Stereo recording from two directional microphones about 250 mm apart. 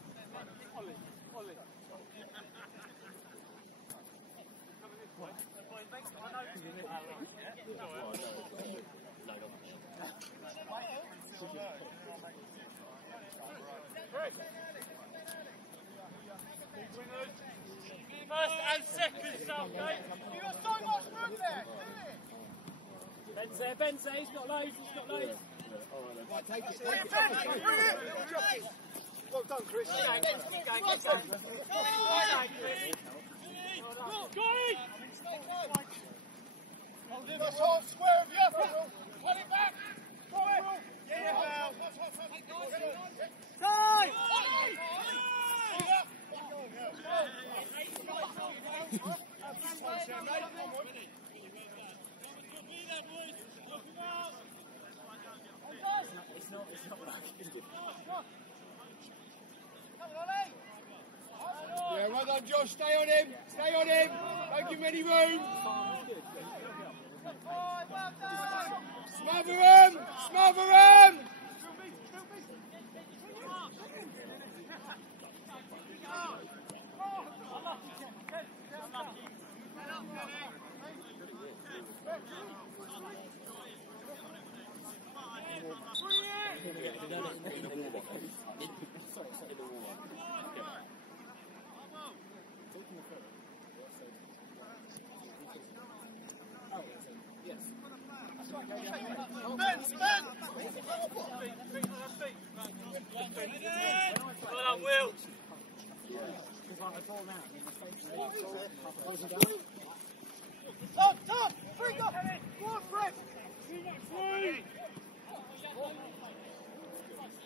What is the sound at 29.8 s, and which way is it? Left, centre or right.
Speech, centre.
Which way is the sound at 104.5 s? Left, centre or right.
Centre.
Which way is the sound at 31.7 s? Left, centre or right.
Left.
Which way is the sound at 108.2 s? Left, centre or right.
Centre.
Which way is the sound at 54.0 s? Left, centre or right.
Right.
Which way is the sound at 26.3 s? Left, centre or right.
Left.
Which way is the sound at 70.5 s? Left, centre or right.
Right.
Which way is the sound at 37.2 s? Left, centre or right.
Centre.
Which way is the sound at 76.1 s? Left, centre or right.
Centre.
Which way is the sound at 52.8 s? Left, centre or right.
Right.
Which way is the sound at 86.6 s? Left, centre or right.
Centre.